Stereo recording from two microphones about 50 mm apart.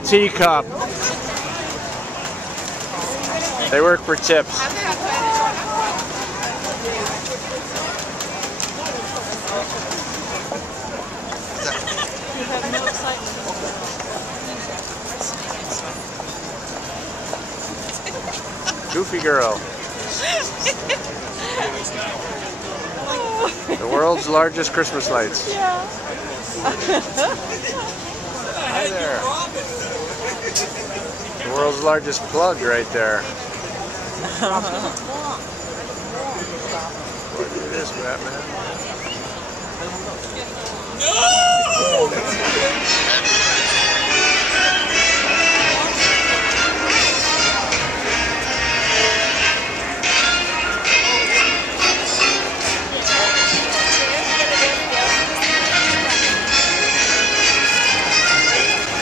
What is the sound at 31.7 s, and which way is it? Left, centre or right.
Speech, left.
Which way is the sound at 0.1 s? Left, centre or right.
Left.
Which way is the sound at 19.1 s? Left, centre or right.
Left.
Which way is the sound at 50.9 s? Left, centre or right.
Centre.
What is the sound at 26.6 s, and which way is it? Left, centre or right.
Speech, right.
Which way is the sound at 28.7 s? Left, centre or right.
Centre.